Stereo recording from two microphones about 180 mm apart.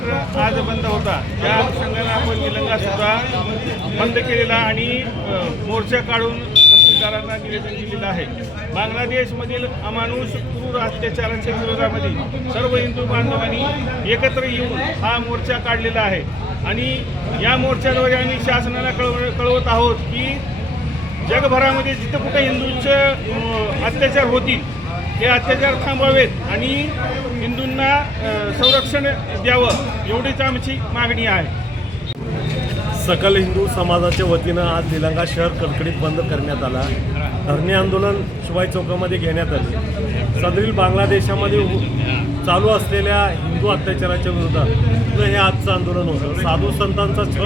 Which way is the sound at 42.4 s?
10° right (ahead or behind).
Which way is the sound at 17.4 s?
5° right (ahead or behind).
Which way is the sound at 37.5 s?
10° right (ahead or behind).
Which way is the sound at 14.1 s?
Centre (ahead or behind).